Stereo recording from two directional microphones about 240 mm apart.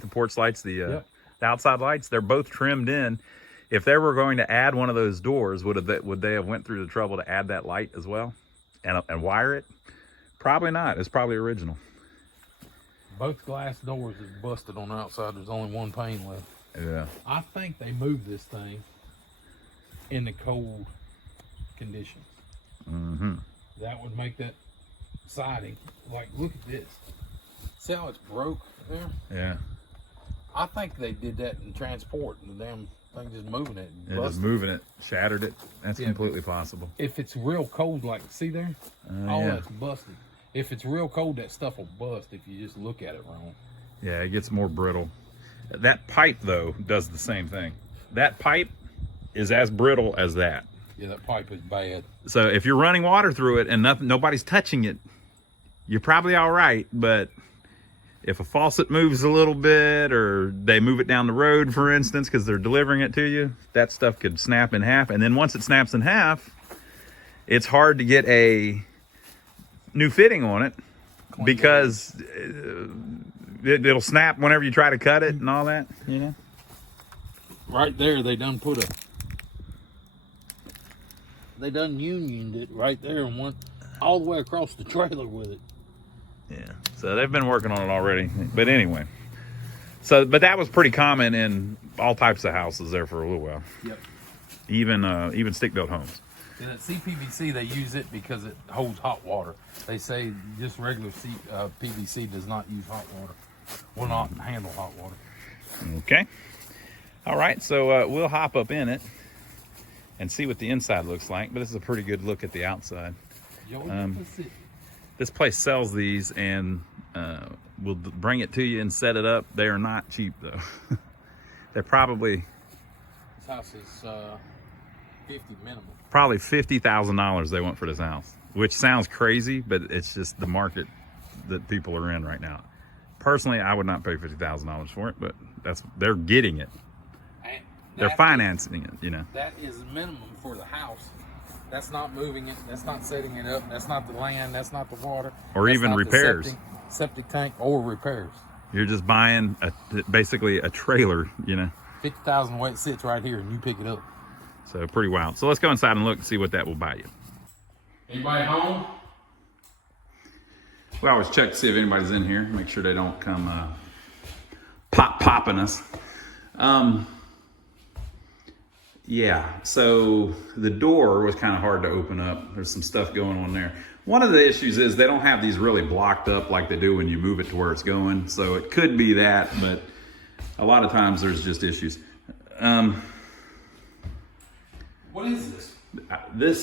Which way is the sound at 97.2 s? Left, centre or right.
Centre.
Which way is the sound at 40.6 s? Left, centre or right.
Right.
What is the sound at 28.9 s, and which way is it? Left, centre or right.
Speech, centre.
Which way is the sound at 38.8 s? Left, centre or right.
Centre.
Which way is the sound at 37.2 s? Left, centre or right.
Right.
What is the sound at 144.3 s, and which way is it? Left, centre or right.
Speech, centre.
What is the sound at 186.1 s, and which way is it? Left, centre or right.
Speech, centre.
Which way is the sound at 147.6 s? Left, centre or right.
Right.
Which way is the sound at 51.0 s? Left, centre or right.
Right.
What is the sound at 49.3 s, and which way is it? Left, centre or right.
Speech, right.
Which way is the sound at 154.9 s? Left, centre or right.
Centre.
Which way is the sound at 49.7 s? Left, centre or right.
Right.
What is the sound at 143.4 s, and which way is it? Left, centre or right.
Speech, right.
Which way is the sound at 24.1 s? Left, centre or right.
Right.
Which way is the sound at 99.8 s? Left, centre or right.
Centre.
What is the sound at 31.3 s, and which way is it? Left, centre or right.
Speech, centre.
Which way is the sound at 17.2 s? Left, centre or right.
Right.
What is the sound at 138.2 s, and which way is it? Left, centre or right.
Speech, centre.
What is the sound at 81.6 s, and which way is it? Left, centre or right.
Speech, centre.